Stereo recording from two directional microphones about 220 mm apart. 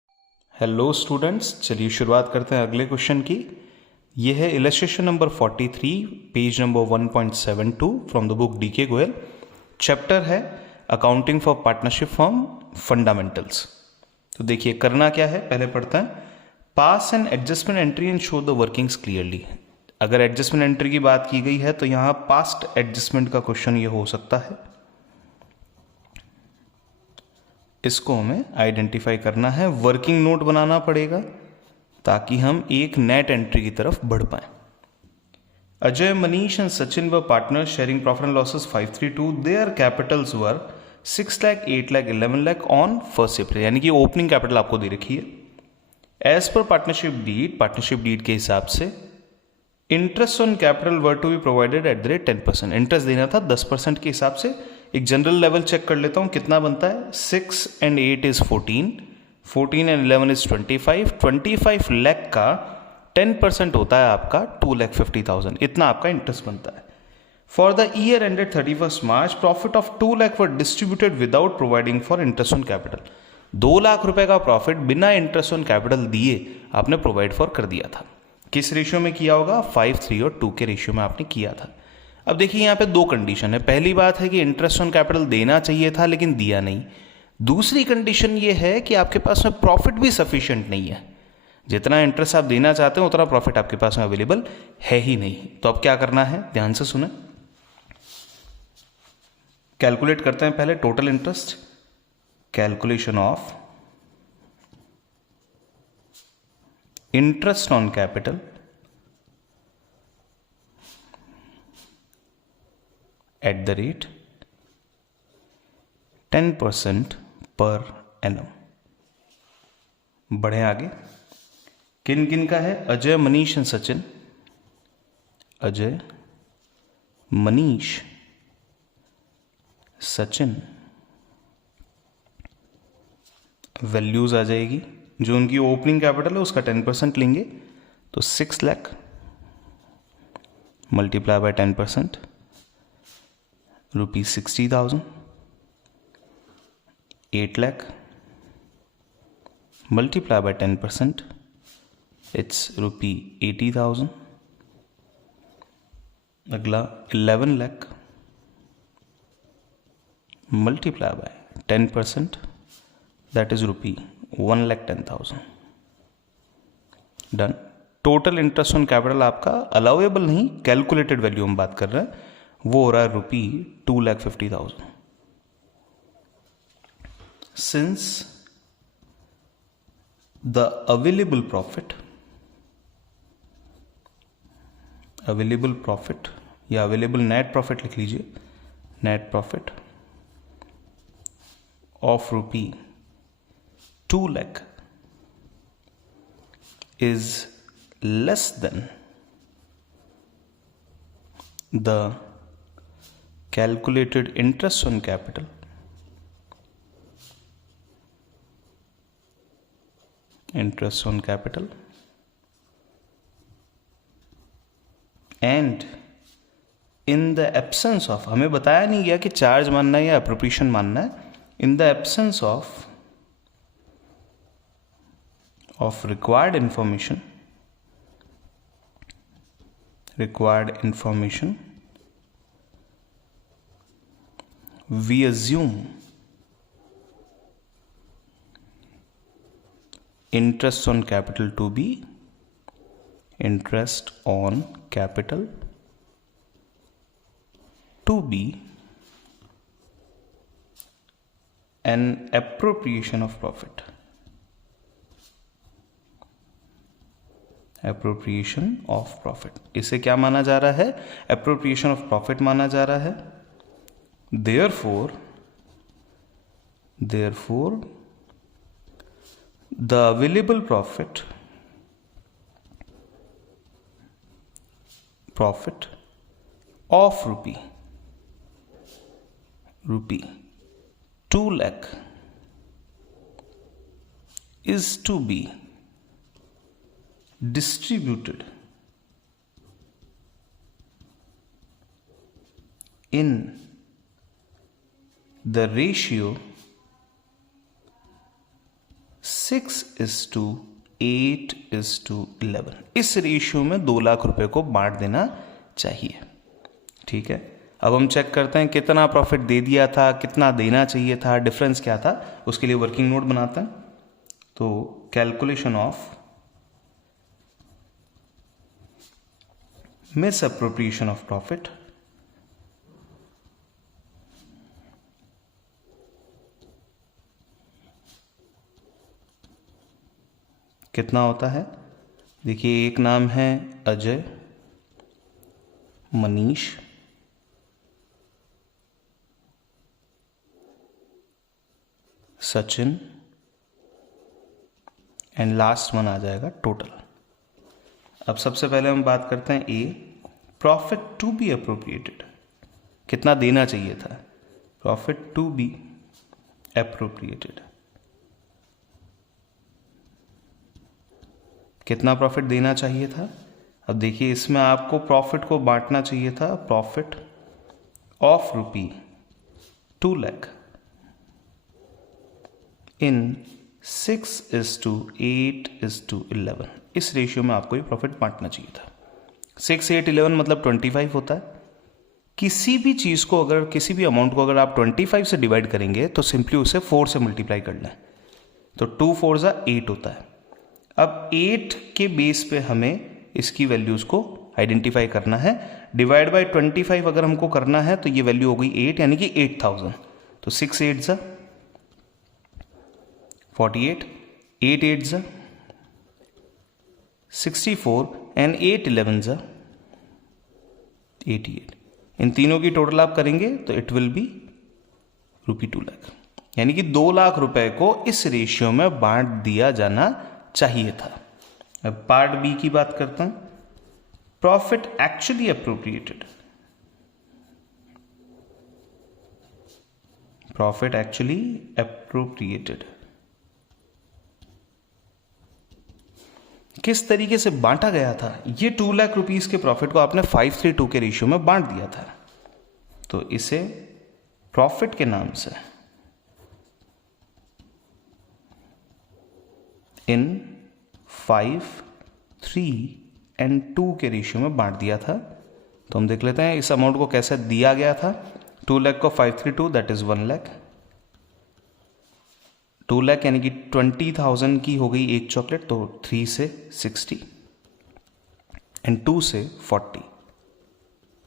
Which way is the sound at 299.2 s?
45° left (ahead or behind).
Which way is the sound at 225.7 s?
50° left (ahead or behind).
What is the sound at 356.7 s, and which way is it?
Speech, 50° left (ahead or behind).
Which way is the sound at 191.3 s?
50° left (ahead or behind).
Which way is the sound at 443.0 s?
45° left (ahead or behind).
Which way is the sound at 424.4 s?
45° left (ahead or behind).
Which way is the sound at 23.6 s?
50° left (ahead or behind).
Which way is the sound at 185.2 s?
50° left (ahead or behind).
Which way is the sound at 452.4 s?
45° left (ahead or behind).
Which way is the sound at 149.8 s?
50° left (ahead or behind).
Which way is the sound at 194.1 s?
50° left (ahead or behind).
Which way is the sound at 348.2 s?
50° left (ahead or behind).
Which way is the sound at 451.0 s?
45° left (ahead or behind).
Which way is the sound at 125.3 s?
50° left (ahead or behind).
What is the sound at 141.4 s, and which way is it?
Speech, 50° left (ahead or behind).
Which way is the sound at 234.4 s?
50° left (ahead or behind).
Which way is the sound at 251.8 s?
50° left (ahead or behind).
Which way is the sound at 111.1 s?
50° left (ahead or behind).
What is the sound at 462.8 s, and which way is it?
A man's voice, 45° left (ahead or behind).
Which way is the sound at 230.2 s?
50° left (ahead or behind).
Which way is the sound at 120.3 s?
50° left (ahead or behind).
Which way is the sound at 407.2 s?
45° left (ahead or behind).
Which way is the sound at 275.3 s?
50° left (ahead or behind).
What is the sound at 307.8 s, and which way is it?
A man's voice, 50° left (ahead or behind).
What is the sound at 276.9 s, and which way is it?
Speech, 50° left (ahead or behind).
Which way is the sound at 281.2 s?
45° left (ahead or behind).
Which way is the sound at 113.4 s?
50° left (ahead or behind).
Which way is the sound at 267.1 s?
50° left (ahead or behind).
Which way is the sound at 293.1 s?
45° left (ahead or behind).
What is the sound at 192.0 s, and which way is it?
Speech, 50° left (ahead or behind).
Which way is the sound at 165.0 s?
50° left (ahead or behind).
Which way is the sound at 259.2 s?
50° left (ahead or behind).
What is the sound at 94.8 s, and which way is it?
A man's voice, 50° left (ahead or behind).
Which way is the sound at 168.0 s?
50° left (ahead or behind).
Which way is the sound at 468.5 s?
45° left (ahead or behind).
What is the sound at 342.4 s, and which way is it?
Speech, 50° left (ahead or behind).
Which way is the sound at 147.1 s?
50° left (ahead or behind).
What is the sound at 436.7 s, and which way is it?
Speech, 45° left (ahead or behind).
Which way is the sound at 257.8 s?
50° left (ahead or behind).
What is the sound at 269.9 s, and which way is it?
Speech, 45° left (ahead or behind).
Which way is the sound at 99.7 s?
50° left (ahead or behind).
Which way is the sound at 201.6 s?
50° left (ahead or behind).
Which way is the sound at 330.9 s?
50° left (ahead or behind).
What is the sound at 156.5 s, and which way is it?
Speech, 50° left (ahead or behind).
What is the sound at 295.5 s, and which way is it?
Speech, 50° left (ahead or behind).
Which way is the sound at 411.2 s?
45° left (ahead or behind).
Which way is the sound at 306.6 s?
50° left (ahead or behind).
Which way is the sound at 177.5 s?
50° left (ahead or behind).